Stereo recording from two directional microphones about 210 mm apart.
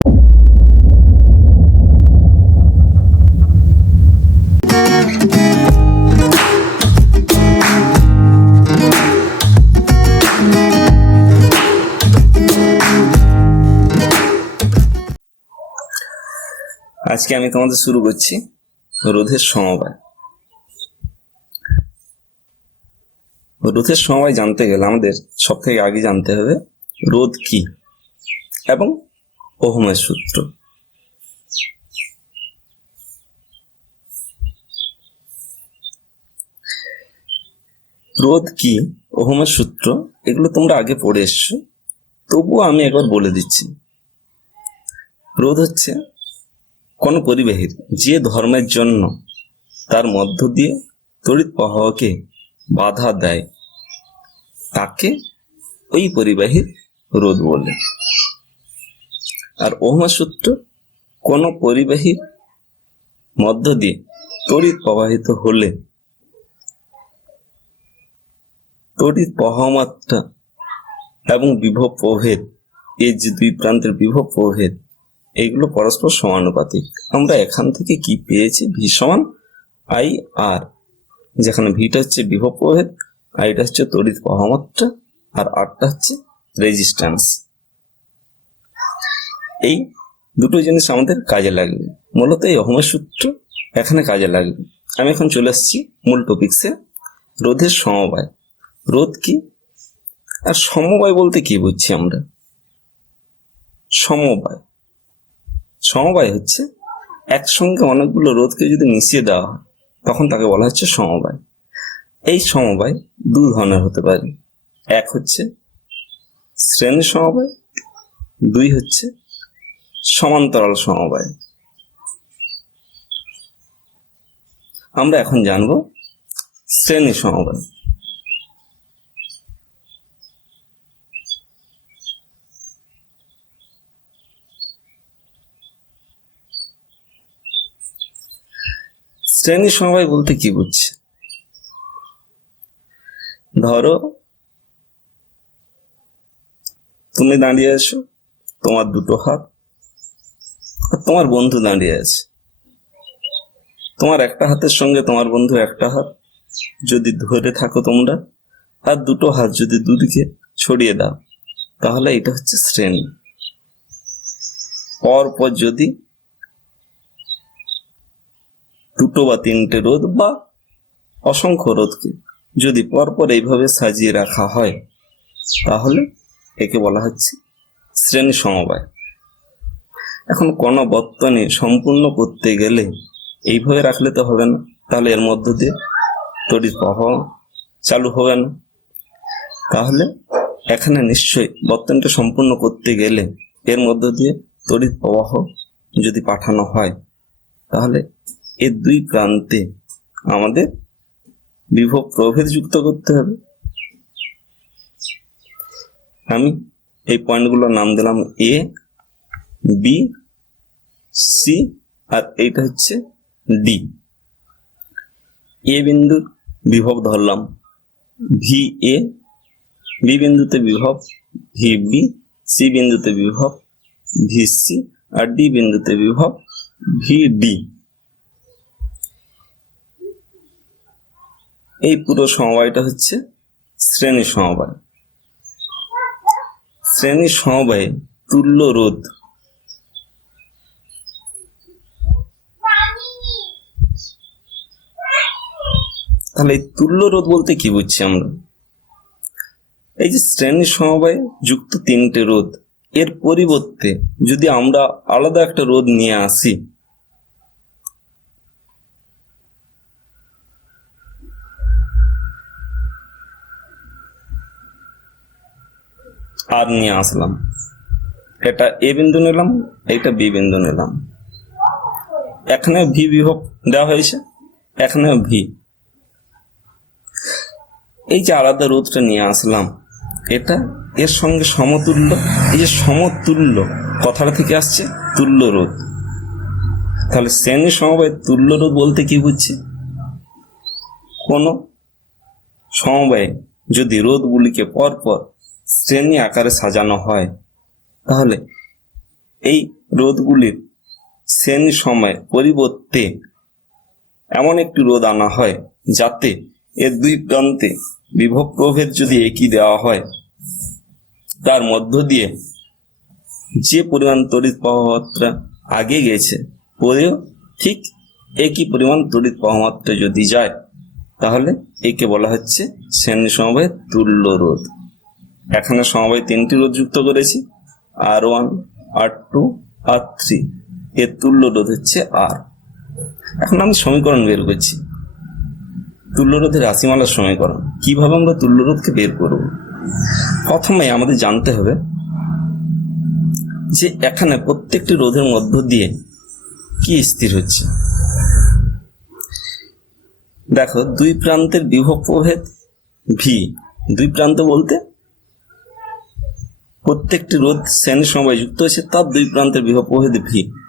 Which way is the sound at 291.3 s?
35° left (ahead or behind).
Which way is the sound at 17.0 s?
35° left (ahead or behind).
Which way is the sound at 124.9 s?
35° left (ahead or behind).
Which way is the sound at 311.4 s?
35° left (ahead or behind).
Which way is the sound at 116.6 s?
35° left (ahead or behind).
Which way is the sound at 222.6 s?
35° left (ahead or behind).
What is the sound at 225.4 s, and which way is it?
Speech, 35° left (ahead or behind).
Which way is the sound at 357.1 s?
40° left (ahead or behind).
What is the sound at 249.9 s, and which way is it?
Speech, 40° left (ahead or behind).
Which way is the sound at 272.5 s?
35° left (ahead or behind).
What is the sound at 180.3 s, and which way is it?
Speech, 35° left (ahead or behind).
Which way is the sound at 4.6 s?
Centre (ahead or behind).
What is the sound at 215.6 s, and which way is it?
A man's voice, 35° left (ahead or behind).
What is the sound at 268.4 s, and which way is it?
Speech, 35° left (ahead or behind).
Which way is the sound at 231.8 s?
40° left (ahead or behind).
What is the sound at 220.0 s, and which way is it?
A man's voice, 35° left (ahead or behind).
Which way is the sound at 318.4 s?
40° left (ahead or behind).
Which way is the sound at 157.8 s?
30° left (ahead or behind).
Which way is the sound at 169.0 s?
35° left (ahead or behind).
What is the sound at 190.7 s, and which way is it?
Speech, 35° left (ahead or behind).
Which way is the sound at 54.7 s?
40° left (ahead or behind).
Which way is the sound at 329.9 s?
35° left (ahead or behind).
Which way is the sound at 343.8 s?
40° left (ahead or behind).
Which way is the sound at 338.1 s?
35° left (ahead or behind).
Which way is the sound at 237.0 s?
35° left (ahead or behind).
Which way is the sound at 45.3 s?
40° left (ahead or behind).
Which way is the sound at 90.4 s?
30° left (ahead or behind).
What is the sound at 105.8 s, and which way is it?
Speech, 30° left (ahead or behind).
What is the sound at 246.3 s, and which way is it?
Speech, 40° left (ahead or behind).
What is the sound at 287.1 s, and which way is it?
Speech, 35° left (ahead or behind).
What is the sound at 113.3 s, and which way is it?
Speech, 35° left (ahead or behind).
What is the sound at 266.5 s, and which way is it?
Speech, 35° left (ahead or behind).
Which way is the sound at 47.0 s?
35° left (ahead or behind).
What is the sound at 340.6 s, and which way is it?
Speech, 35° left (ahead or behind).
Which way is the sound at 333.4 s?
35° left (ahead or behind).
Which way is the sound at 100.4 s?
35° left (ahead or behind).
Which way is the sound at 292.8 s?
35° left (ahead or behind).